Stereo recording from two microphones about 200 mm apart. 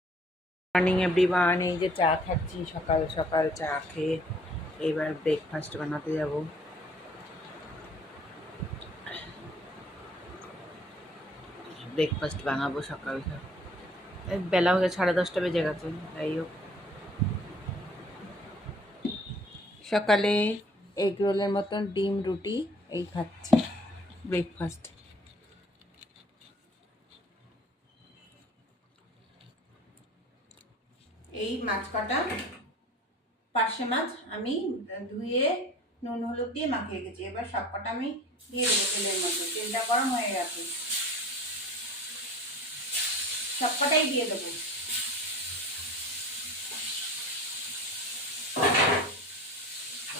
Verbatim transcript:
Morning everyone, এই যে চা খাচ্ছি, সকাল সকাল চা খেয়ে এবার ব্রেকফাস্ট বানাতে যাব। ব্রেকফাস্ট বানাবো সকাল, বেলা হয়ে সাড়ে দশটা বেজে গেছে। যাই হোক, সকালে এগ রোলের মতন ডিম রুটি এই খাচ্ছি ব্রেকফাস্ট। এই মাছ কাটা পার্শে মাছ আমি ধুয়ে নুন হলুদ দিয়ে মাখিয়ে রেখেছি। এবার সব কটা আমি দিয়ে দেবো তেলের মধ্যে। তেলটা গরম হয়ে গেছে, সব কটাই দিয়ে দেবো।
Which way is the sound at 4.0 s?
5° left (ahead or behind).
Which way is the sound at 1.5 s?
15° left (ahead or behind).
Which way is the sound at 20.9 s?
20° left (ahead or behind).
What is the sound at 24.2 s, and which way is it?
Speech, 15° left (ahead or behind).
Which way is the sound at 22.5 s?
15° right (ahead or behind).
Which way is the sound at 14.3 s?
5° right (ahead or behind).